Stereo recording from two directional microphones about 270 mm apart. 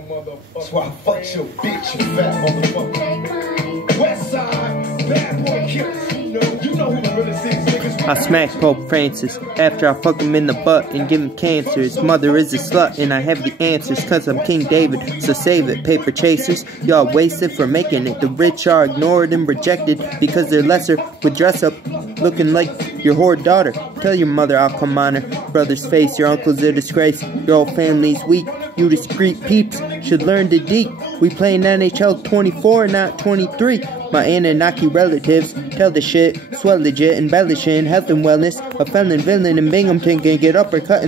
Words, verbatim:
That's why I fuck your bitch, you fat motherfucker. West side, bad boy killers, you know, you know who the realest is, niggas. I smacked Pope Francis after I fuck him in the butt and give him cancer. His mother is a slut and I have the answers, cause I'm King David, so save it, paper chasers. Y'all wasted for making it. The rich are ignored and rejected because they're lesser, would dress up looking like your whore daughter. Tell your mother I'll come on her. Brother's face, your uncle's a disgrace. Your whole family's weak. You discreet peeps should learn to deep. We playing N H L twenty-four, not twenty-three. My Anunnaki relatives tell the shit, swell legit, embellishing, health and wellness. A felon, villain, and Binghamton can get uppercut.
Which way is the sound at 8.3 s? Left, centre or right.
Centre.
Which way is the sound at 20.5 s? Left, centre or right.
Centre.